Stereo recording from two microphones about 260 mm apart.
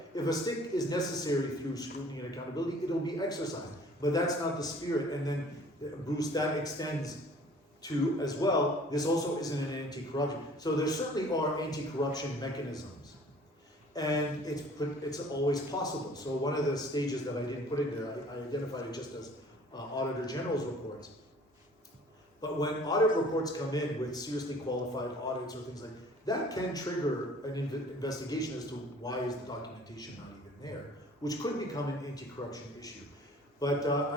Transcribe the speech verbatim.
If a stick is necessary through scrutiny and accountability, it'll be exercised. But that's not the spirit. And then, Bruce, that extends to, as well, this also isn't an anti-corruption. So there certainly are anti-corruption mechanisms. And it's, it's always possible. So one of the stages that I didn't put in there, I, I identified it just as uh, Auditor General's reports. But when audit reports come in with seriously qualified audits or things like that, can trigger an investigation as to why is the documentation not even there, which could become an anti-corruption issue. But uh,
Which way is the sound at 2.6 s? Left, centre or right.
Centre.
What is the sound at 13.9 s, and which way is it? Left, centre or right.
A man's voice, centre.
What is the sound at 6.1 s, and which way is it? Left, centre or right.
A man's voice, centre.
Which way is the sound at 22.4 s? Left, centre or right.
Centre.